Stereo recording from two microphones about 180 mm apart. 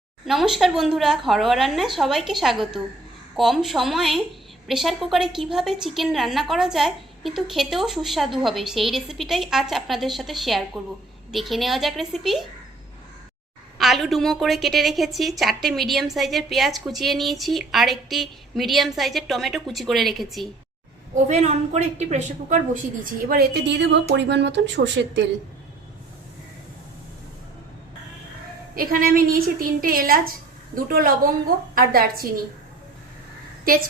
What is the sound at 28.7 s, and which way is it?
A woman's voice, 55° right (ahead or behind).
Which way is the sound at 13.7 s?
Centre (ahead or behind).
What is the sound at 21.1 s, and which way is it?
A woman's voice, 40° right (ahead or behind).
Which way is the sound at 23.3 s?
60° right (ahead or behind).